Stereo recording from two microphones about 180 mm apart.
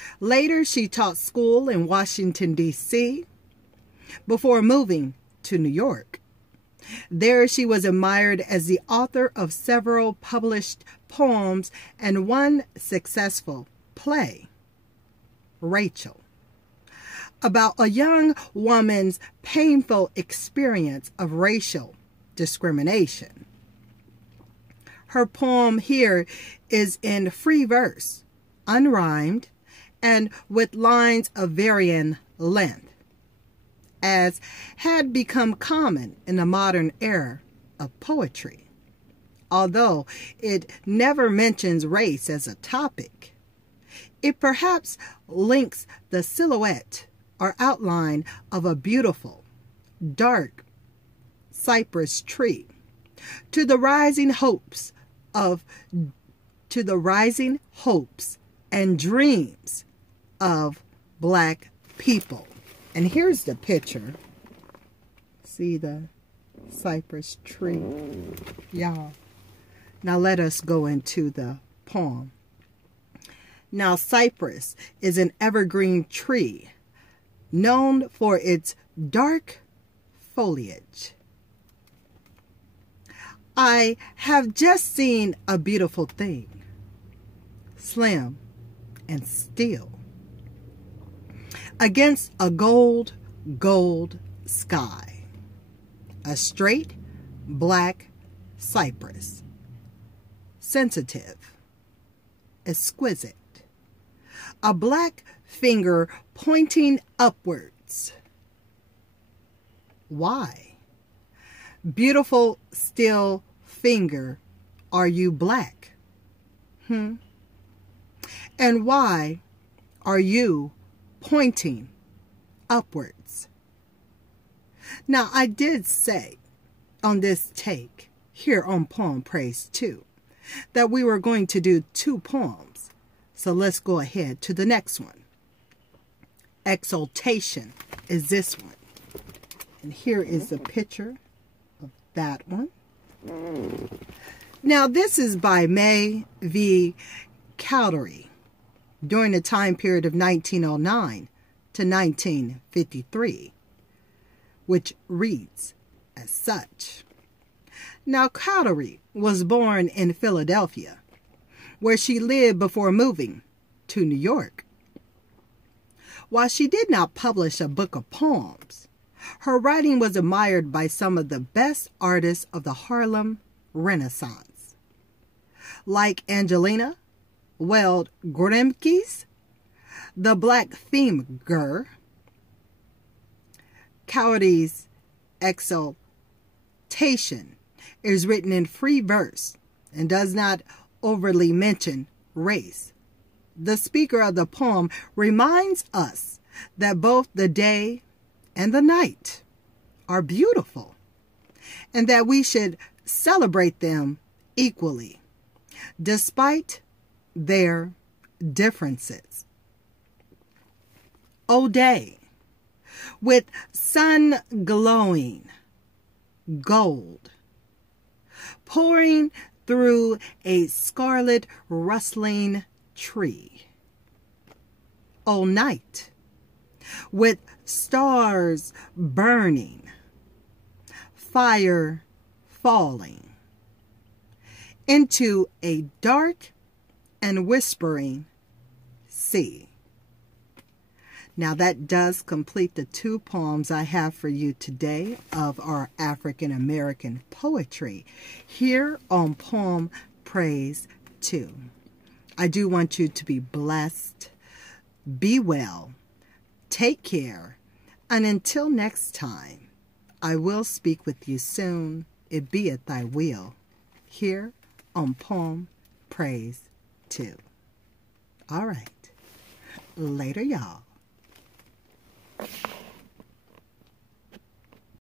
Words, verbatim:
Later, she taught school in Washington, D C before moving to New York. There, she was admired as the author of several published poems and one successful play, Rachel, about a young woman's painful experience of racial discrimination. Her poem here is in free verse, unrhymed, and with lines of varying length, as had become common in the modern era of poetry, although it never mentions race as a topic. It perhaps links the silhouette or outline of a beautiful, dark cypress tree to the rising hopes of to the rising hopes and dreams of Black people. And here's the picture. See the cypress tree, y'all. Now let us go into the poem. Now, cypress is an evergreen tree known for its dark foliage. I have just seen a beautiful thing, slim and still, against a gold, gold sky, a straight black cypress, sensitive, exquisite, a black finger pointing upwards. Why? Beautiful, still finger, are you black? Hmm? And why are you pointing upwards? Now, I did say on this take here on Poem Praise two that we were going to do two poems. So let's go ahead to the next one. Exaltation is this one. And here is the picture of that one. Now, this is by May V. Cowdery during the time period of nineteen oh nine to nineteen fifty-three, which reads as such. Now, Cowdery was born in Philadelphia, where she lived before moving to New York. While she did not publish a book of poems, her writing was admired by some of the best artists of the Harlem Renaissance, like Angelina Weld Grimke's The Black Finger. Cowdery's Exaltation is written in free verse and does not overly mention race. The speaker of the poem reminds us that both the day and the night are beautiful and that we should celebrate them equally, despite their differences. O day, with sun glowing gold, pouring through a scarlet rustling tree. O night, with stars burning, fire falling into a dark and whispering sea. Now that does complete the two poems I have for you today of our African American poetry here on Poem Praise two. I do want you to be blessed, be well, take care, and until next time, I will speak with you soon, it be at thy will, here on Poem Praise two. All right. Later, y'all.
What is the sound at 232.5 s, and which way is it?
A woman's voice, 60° left (ahead or behind).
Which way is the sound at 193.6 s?
60° left (ahead or behind).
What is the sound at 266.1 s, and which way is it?
Speech, 65° left (ahead or behind).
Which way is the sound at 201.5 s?
60° left (ahead or behind).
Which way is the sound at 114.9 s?
65° left (ahead or behind).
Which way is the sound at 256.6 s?
60° left (ahead or behind).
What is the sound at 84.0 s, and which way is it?
Speech, 65° left (ahead or behind).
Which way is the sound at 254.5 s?
65° left (ahead or behind).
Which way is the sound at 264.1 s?
60° left (ahead or behind).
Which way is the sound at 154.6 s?
65° left (ahead or behind).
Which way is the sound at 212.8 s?
65° left (ahead or behind).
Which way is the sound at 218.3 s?
65° left (ahead or behind).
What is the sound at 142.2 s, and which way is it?
Speech, 60° left (ahead or behind).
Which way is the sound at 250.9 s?
60° left (ahead or behind).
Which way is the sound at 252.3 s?
65° left (ahead or behind).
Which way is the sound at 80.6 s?
65° left (ahead or behind).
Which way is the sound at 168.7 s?
60° left (ahead or behind).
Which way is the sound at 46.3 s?
65° left (ahead or behind).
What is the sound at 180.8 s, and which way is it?
Speech, 60° left (ahead or behind).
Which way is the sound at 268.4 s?
65° left (ahead or behind).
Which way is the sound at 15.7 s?
60° left (ahead or behind).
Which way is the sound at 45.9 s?
65° left (ahead or behind).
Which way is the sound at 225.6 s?
60° left (ahead or behind).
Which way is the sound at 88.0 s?
65° left (ahead or behind).